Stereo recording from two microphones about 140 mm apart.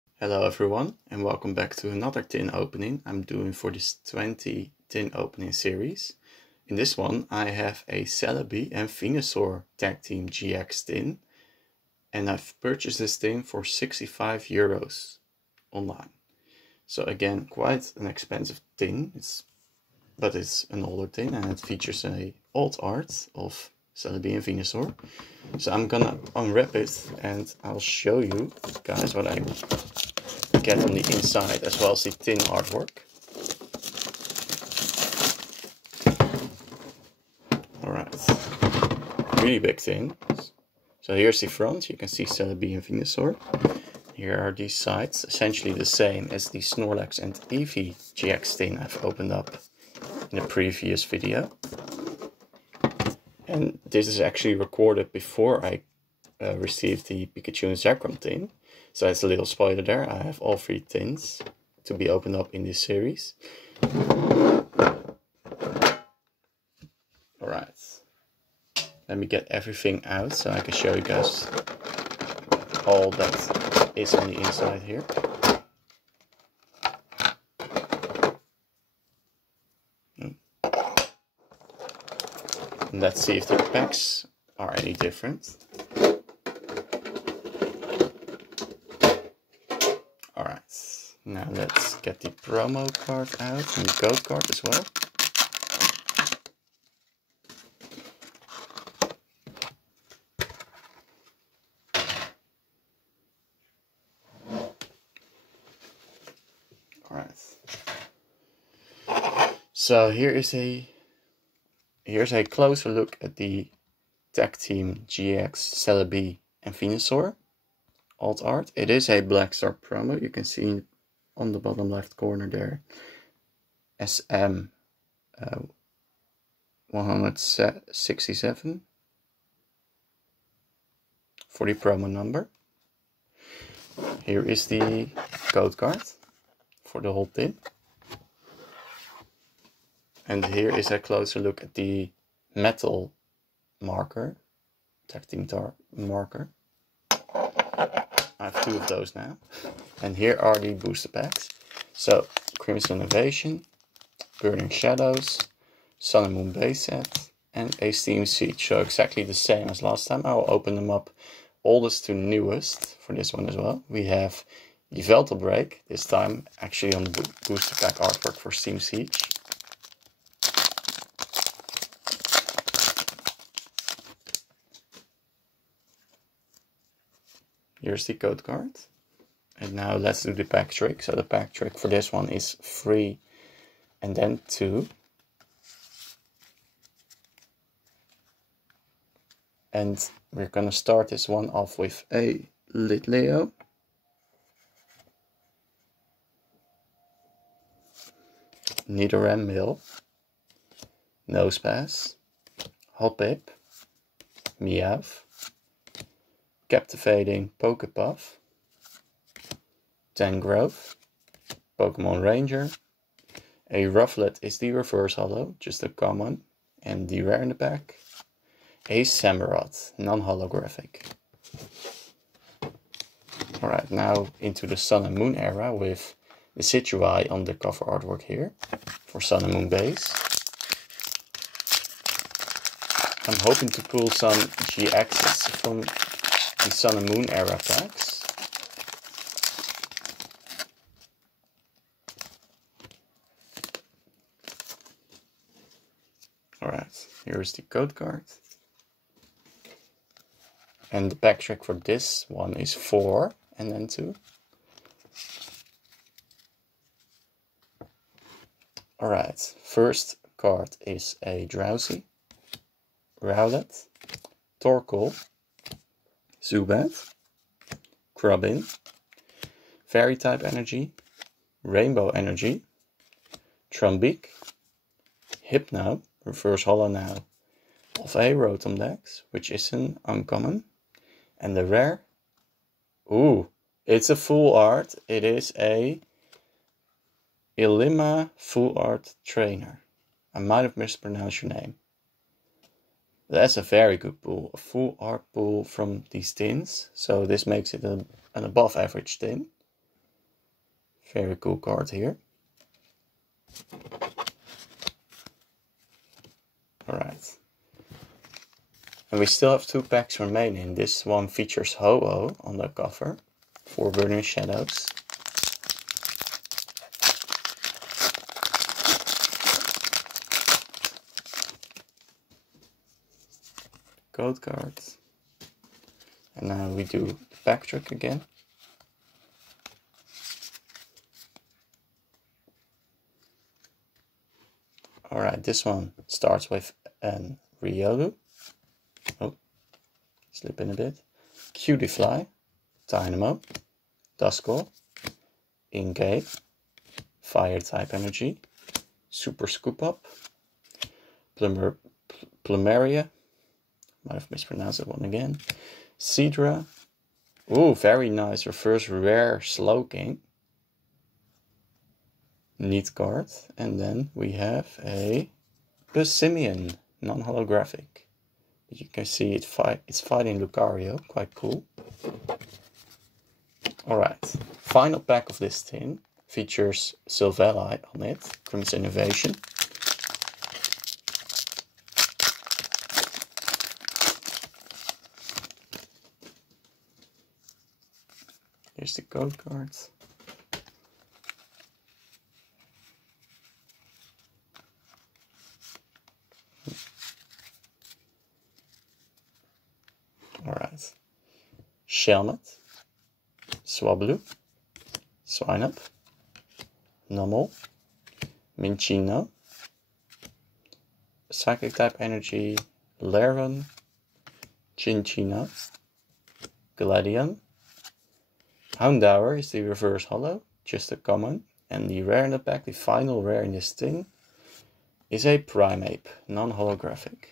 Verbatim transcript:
Hello everyone and welcome back to another tin opening I'm doing for this twenty tin opening series. In this one I have a Celebi and Venusaur Tag Team G X tin and I've purchased this tin for sixty-five euros online. So again, quite an expensive tin, it's, but it's an older tin and it features a old art of Celebi and Venusaur. So I'm gonna unwrap it and I'll show you guys what I get on the inside as well as the tin artwork. Alright, really big tin. So here's the front, you can see Celebi and Venusaur. Here are these sides, essentially the same as the Snorlax and Eevee G X tin I've opened up in a previous video. And this is actually recorded before I uh, received the Pikachu and Zekrom tin. So that's a little spoiler there, I have all three tins to be opened up in this series. Alright, let me get everything out so I can show you guys all that is on the inside here. And let's see if the packs are any different. Alright, now let's get the promo card out and the code card as well. Alright. So here is a here's a closer look at the Tag Team G X Celebi and Venusaur alt art. It is a Blackstar promo. You can see on the bottom left corner there S M uh, one sixty-seven for the promo number. Here is the code card for the whole tin. And here is a closer look at the metal marker, Tag Team tar marker. I have two of those now. And here are the booster packs. So, Crimson Invasion, Burning Shadows, Sun and Moon base set, and a Steam Siege. So exactly the same as last time. I will open them up oldest to newest for this one as well. We have Yveltal Break, this time actually on the booster pack artwork for Steam Siege. Here's the code card. And now let's do the pack trick. So the pack trick for this one is three and then two. And we're gonna start this one off with a Litleo. Nidoran Mill. Nosepass. Hoppip. Meowth. Captivating Pokepuff, Tangrowth, Pokemon Ranger, a Rufflet is the reverse holo, just a common, and the rare in the pack, a Samurott, non-holographic. Alright, now into the Sun and Moon era with the Situai on the cover artwork here for Sun and Moon base. I'm hoping to pull some G X's from the Sun and Moon era packs. Alright, here's the code card. And the pack track for this one is four and then two. Alright, first card is a Drowsy, Rowlet, Torkoal, Zubat, Crubbin, Fairy type energy, Rainbow energy, Trumbeak, Hypno, reverse holo now, of a Rotom Dex, which is an uncommon, and the rare, ooh, it's a full art, it is a Ilima full art trainer. I might have mispronounced your name. That's a very good pull, a full art pull from these tins, so this makes it a, an above average tin. Very cool card here. Alright. And we still have two packs remaining. This one features Ho-Oh on the cover for Burning Shadows. Code cards. And now we do the pack trick again. Alright, this one starts with an Riolu. Oh, slip in a bit. Cutiefly, Dynamo, Duskull, Incape, Fire type energy, Super Scoop Up, Plumer, Plumeria, might have mispronounced that one again, Seadra. Ooh, very nice reverse rare Slowking. Neat card. And then we have a Passimian, non-holographic. You can see it fight it's fighting Lucario, quite cool. Alright, final pack of this tin features Silvally on it, Crimson Invasion. Here's the code cards. Alright. Shelmet, Swablu, Swinub, Numel, Minccino, Psychic type energy, Laren, Chinchino, Gladion. Houndour is the reverse holo, just a common, and the rare in the pack, the final rare in this tin, is a Primeape, non-holographic.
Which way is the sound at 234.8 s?
5° right (ahead or behind).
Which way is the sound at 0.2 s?
5° right (ahead or behind).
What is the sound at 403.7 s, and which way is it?
Speech, 5° right (ahead or behind).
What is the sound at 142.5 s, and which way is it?
Speech, centre (ahead or behind).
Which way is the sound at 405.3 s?
5° right (ahead or behind).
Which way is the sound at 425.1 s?
5° right (ahead or behind).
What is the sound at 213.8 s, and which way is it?
Speech, 5° right (ahead or behind).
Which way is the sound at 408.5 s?
5° right (ahead or behind).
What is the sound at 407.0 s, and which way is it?
Speech, 5° right (ahead or behind).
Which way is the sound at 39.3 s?
Centre (ahead or behind).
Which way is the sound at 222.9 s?
20° right (ahead or behind).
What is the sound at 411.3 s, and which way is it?
Speech, 5° right (ahead or behind).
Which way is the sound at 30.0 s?
15° left (ahead or behind).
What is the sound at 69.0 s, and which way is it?
Speech, 10° right (ahead or behind).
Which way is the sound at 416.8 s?
10° right (ahead or behind).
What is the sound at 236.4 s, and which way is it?
Crumpling, 10° left (ahead or behind).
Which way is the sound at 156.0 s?
5° right (ahead or behind).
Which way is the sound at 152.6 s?
5° right (ahead or behind).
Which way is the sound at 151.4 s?
5° left (ahead or behind).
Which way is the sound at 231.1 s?
5° left (ahead or behind).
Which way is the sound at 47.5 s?
Centre (ahead or behind).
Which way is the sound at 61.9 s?
10° right (ahead or behind).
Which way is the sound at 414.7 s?
5° right (ahead or behind).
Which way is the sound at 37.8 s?
Centre (ahead or behind).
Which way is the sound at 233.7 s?
10° left (ahead or behind).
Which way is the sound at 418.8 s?
10° right (ahead or behind).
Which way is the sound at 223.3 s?
5° right (ahead or behind).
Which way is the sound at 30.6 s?
5° left (ahead or behind).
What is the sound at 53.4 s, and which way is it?
Speech, 5° left (ahead or behind).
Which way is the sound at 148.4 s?
10° right (ahead or behind).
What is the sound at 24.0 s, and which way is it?
Speech, centre (ahead or behind).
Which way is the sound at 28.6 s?
5° left (ahead or behind).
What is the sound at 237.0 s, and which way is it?
Speech, centre (ahead or behind).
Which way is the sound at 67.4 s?
5° right (ahead or behind).